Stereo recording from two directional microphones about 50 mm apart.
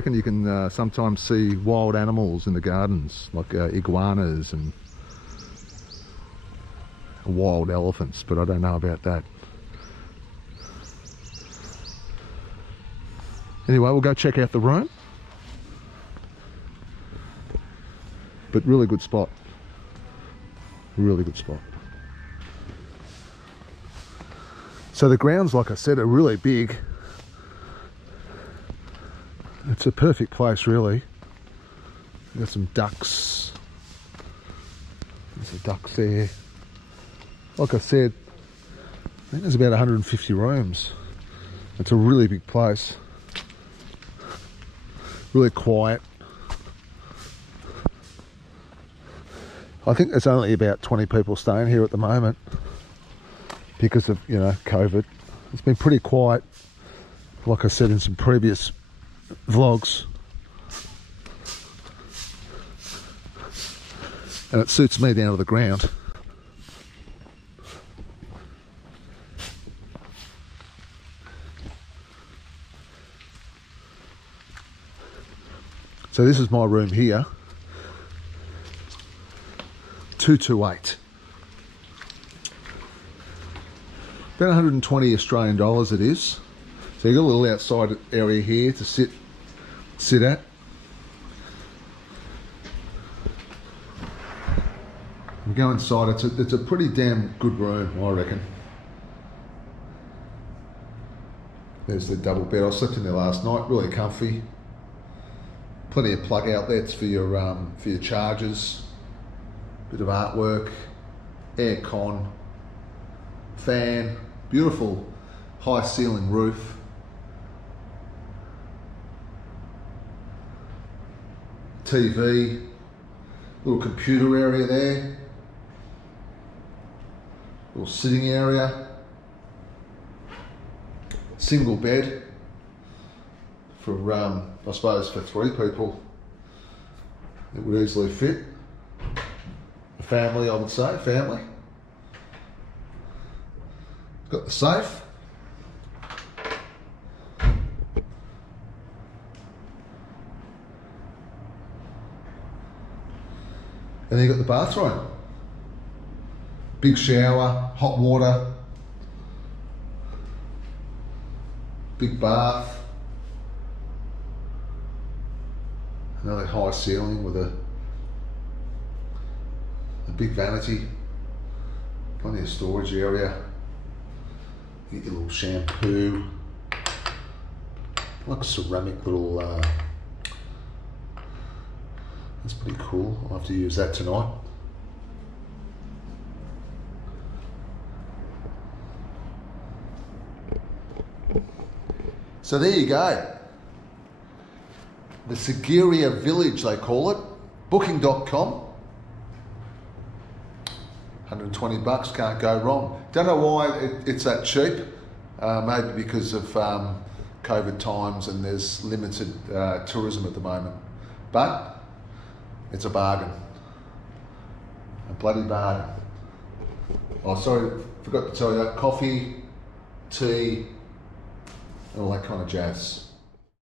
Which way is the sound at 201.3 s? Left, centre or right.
Centre.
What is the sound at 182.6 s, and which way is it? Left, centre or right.
A man's voice, right.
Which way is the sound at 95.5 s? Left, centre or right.
Right.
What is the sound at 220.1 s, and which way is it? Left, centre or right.
Speech, right.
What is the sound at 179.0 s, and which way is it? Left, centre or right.
A man's voice, right.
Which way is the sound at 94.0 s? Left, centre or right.
Centre.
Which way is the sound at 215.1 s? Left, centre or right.
Centre.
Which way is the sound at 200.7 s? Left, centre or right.
Centre.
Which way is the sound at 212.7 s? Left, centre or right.
Centre.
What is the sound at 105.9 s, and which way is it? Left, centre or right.
Speech, right.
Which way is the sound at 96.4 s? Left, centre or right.
Right.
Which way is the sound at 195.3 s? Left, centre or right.
Centre.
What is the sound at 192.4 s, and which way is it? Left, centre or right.
Speech, centre.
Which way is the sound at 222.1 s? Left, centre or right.
Right.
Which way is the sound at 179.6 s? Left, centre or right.
Centre.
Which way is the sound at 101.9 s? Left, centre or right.
Right.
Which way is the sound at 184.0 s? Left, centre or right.
Centre.